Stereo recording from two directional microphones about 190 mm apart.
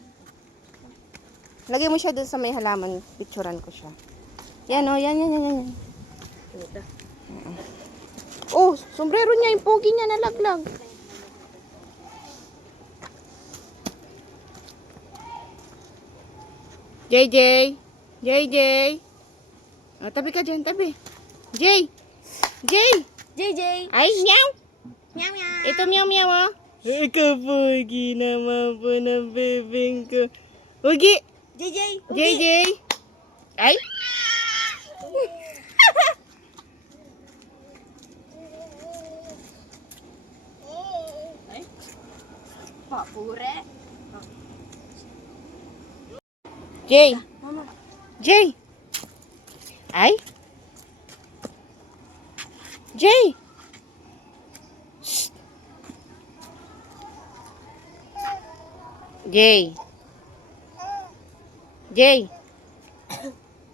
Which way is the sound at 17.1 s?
30° left (ahead or behind).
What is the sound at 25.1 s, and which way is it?
Speech, 50° left (ahead or behind).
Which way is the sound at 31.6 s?
55° left (ahead or behind).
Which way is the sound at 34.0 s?
5° left (ahead or behind).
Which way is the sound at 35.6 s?
40° left (ahead or behind).